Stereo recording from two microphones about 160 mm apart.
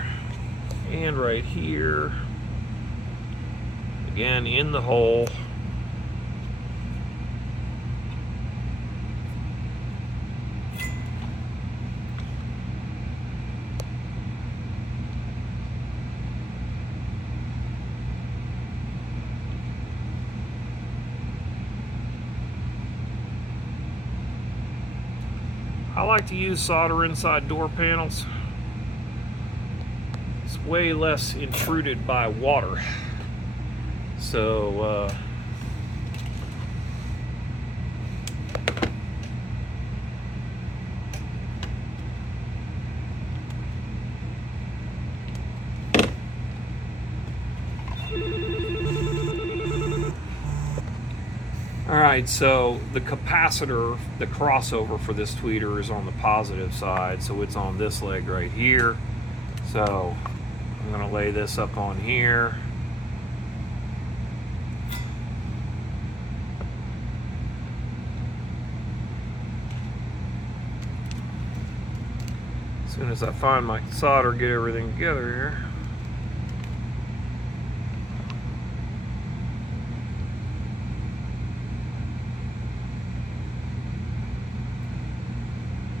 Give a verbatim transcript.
and right here. Again, in the hole. I like to use solder inside door panels. It's way less intruded by water. So, uh, Alright, so the capacitor, the crossover for this tweeter is on the positive side, so it's on this leg right here. So I'm going to lay this up on here. As soon as I find my solder, get everything together here.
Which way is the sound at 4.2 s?
35° left (ahead or behind).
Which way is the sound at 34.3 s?
30° left (ahead or behind).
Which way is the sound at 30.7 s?
35° left (ahead or behind).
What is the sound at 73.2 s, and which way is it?
Speech, 25° left (ahead or behind).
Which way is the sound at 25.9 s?
35° left (ahead or behind).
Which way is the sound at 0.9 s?
35° left (ahead or behind).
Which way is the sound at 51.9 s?
30° left (ahead or behind).